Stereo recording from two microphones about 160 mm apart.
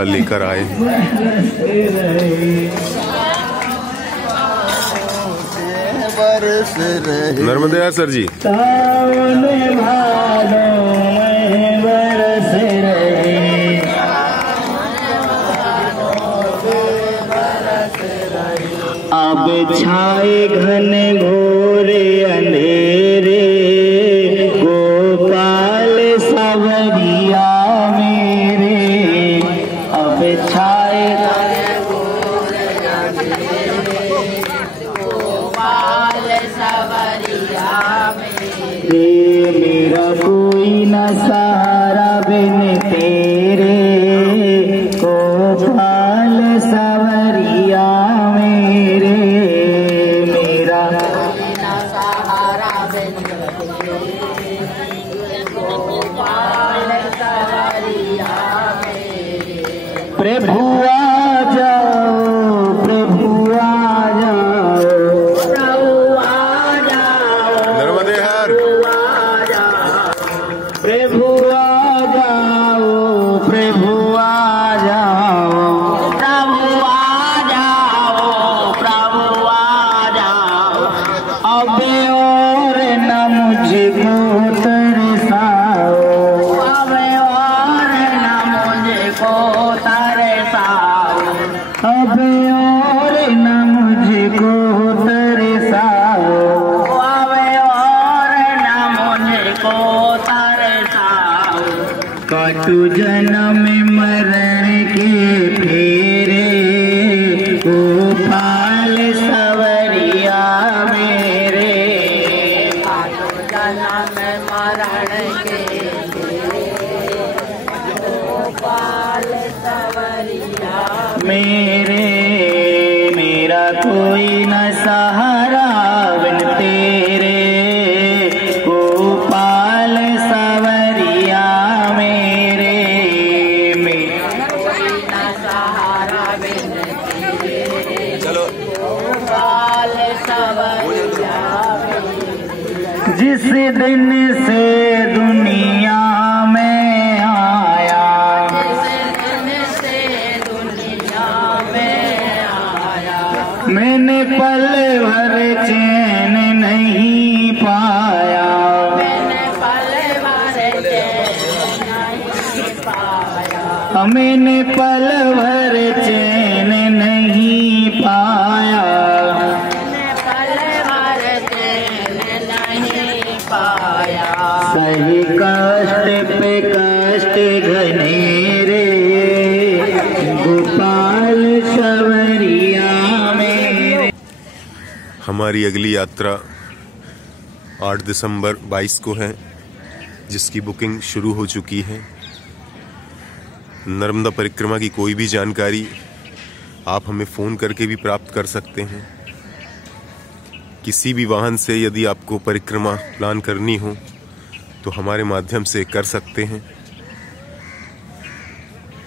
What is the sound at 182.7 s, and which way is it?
Music, 30° right (ahead or behind).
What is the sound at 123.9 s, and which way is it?
Music, 15° right (ahead or behind).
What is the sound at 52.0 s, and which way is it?
Music, 20° right (ahead or behind).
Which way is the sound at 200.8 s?
5° right (ahead or behind).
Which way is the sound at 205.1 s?
5° right (ahead or behind).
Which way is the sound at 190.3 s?
20° right (ahead or behind).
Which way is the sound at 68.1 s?
Centre (ahead or behind).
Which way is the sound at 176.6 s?
45° right (ahead or behind).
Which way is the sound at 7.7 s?
10° right (ahead or behind).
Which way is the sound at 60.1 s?
5° right (ahead or behind).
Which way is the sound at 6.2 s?
25° right (ahead or behind).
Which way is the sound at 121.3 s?
30° right (ahead or behind).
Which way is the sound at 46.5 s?
15° left (ahead or behind).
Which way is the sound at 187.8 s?
10° right (ahead or behind).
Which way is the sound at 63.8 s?
20° left (ahead or behind).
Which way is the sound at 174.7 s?
30° left (ahead or behind).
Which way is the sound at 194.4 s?
Centre (ahead or behind).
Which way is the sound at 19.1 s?
35° right (ahead or behind).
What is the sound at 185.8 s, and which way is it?
Speech, 5° right (ahead or behind).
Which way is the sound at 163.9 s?
20° right (ahead or behind).